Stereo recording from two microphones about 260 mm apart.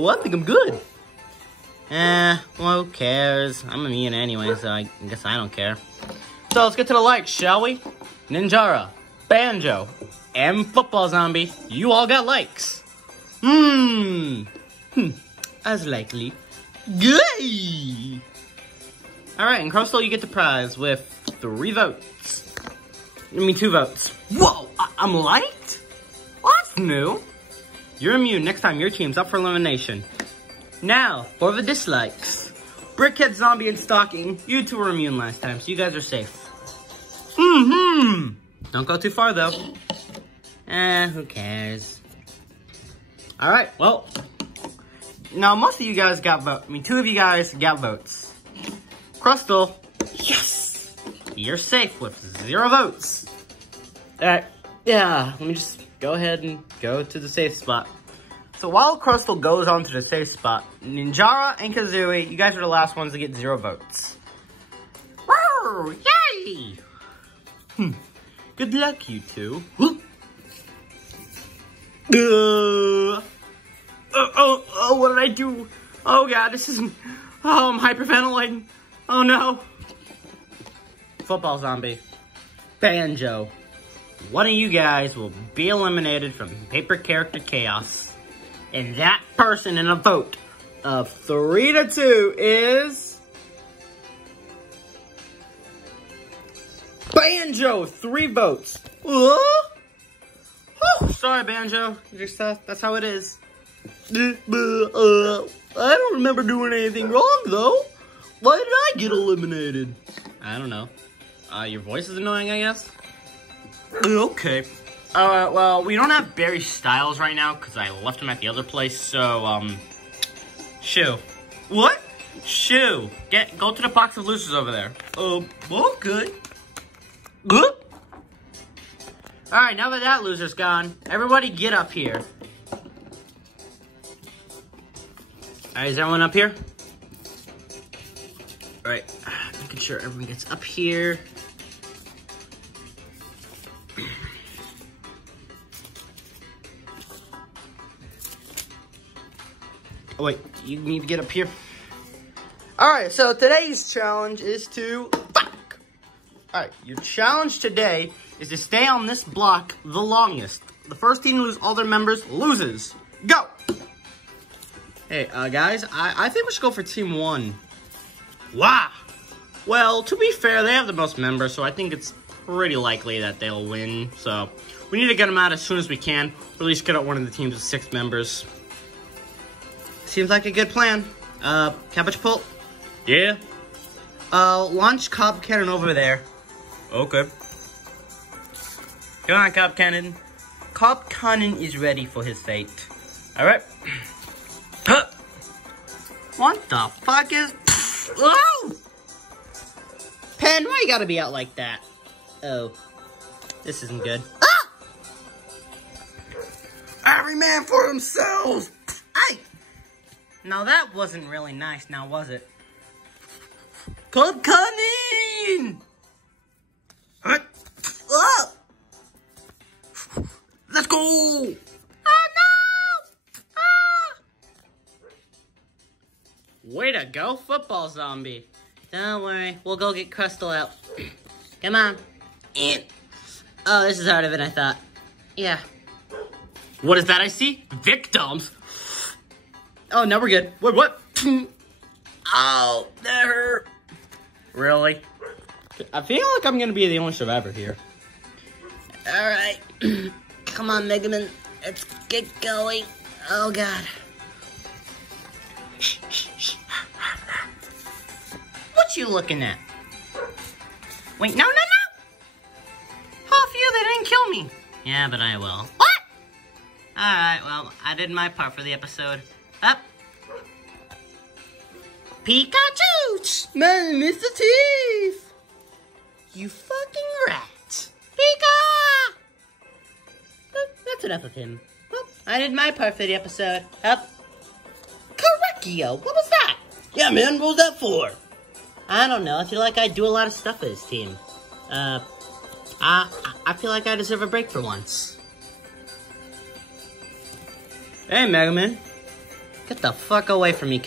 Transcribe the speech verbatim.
Well, I think I'm good. Eh, well, who cares? I'm immune anyway, so I guess I don't care. So let's get to the lights, shall we? Ninjara, Banjo, and Football Zombie, you all got likes. Hmm. Hmm. As likely. Good. Alright, and Crystal, you get the prize with three votes. I mean, two votes. Whoa, I I'm liked? Well, that's new. You're immune next time your team's up for elimination. Now, for the dislikes. Brickhead, Zombie, and Stocking, you two were immune last time, so you guys are safe. Mm-hmm. Don't go too far, though. Eh, who cares? Alright, well. Now, most of you guys got votes. I mean, two of you guys got votes. Crystal, yes! You're safe with zero votes. Alright, yeah, let me just go ahead and go to the safe spot. So while Crystal goes on to the safe spot, Ninjara and Kazooie, you guys are the last ones to get zero votes. Woo! Yay! Hmm. Good luck, you two. Uh, oh, oh, oh, what did I do? Oh, God, this isn't... Oh, I'm hyperventilating. Oh, no. Football Zombie. Banjo. One of you guys will be eliminated from Paper Character Chaos. And that person in a vote of three to two is... Banjo! Three votes. Uh? Oh, sorry, Banjo. Just, uh, that's how it is. Uh, uh, I don't remember doing anything wrong, though. Why did I get eliminated? I don't know. Uh, your voice is annoying, I guess? Okay. Uh, well, we don't have Barry Styles right now, because I left him at the other place, so, um... Shoo. What? Shoo. Get, go to the box of losers over there. Oh, uh, okay. Uh? Alright, now that that loser's gone, everybody get up here. Alright, is everyone up here? Alright, making sure everyone gets up here. Oh, wait, you need to get up here. Alright, so today's challenge is to fuck All right, your challenge today is to stay on this block the longest. The first team to lose all their members loses. Go! Hey, uh, guys, I, I think we should go for team one. Wow! Well, to be fair, they have the most members, so I think it's pretty likely that they'll win. So, we need to get them out as soon as we can, or at least get out one of the teams with six members. Seems like a good plan. Uh, cabbage pull? Yeah. Uh, launch Cob Cannon over there. Okay. Come on, Cob Cannon. Cob Cannon is ready for his fate. Alright. What the fuck is... Oh! Pen, why you gotta be out like that? Oh. This isn't good. Ah! Every man for himself! Hey! Now that wasn't really nice, now was it? Cob Cannon! What? Oh! Let's go! Oh no! Ah! Way to go, football zombie. Don't worry, we'll go get Crystal out. Come on. In. Oh, this is harder than I thought. Yeah. What is that I see? Victims? Oh, now we're good. Wait, what? Oh, that hurt. Really? I feel like I'm gonna be the only survivor here. Alright. Come on, Mega Man. Let's get going. Oh, God. What you looking at? Wait, no, no, no! Oh, phew, they didn't kill me. Yeah, but I will. What? Alright, well, I did my part for the episode. Up. Pikachu! Man, Mister Teeth! You fucking rat! Pika! That's enough of him. Well, I did my part for the episode. Up. Correcchio, what was that? Yeah, man, what was that for? I don't know. I feel like I do a lot of stuff for this team. Uh, I, I feel like I deserve a break for once. Hey, Mega Man. Get the fuck away from me.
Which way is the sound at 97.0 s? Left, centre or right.
Centre.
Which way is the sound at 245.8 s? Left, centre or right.
Centre.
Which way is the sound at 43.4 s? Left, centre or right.
Centre.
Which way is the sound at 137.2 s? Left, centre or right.
Left.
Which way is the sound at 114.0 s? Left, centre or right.
Centre.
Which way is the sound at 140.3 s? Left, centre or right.
Centre.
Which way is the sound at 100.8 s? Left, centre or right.
Centre.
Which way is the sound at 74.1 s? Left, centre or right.
Centre.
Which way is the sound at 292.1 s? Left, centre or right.
Centre.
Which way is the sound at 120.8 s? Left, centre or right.
Centre.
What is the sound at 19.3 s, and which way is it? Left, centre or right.
Speech, centre.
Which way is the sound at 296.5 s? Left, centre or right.
Left.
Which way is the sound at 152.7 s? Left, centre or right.
Centre.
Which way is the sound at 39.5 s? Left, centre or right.
Left.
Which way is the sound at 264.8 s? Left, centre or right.
Centre.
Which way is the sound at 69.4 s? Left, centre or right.
Centre.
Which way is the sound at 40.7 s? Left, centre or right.
Centre.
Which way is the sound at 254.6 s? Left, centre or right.
Left.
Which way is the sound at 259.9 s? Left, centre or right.
Left.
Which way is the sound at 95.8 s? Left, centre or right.
Left.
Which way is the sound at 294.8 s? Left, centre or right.
Centre.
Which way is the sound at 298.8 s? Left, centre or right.
Left.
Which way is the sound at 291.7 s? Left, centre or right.
Centre.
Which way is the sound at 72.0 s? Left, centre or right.
Centre.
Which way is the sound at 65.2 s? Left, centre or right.
Centre.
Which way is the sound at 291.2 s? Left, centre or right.
Centre.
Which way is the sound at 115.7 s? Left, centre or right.
Centre.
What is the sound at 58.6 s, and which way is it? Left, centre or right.
A man's voice, centre.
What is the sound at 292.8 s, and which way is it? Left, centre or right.
Speech, centre.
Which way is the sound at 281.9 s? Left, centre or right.
Centre.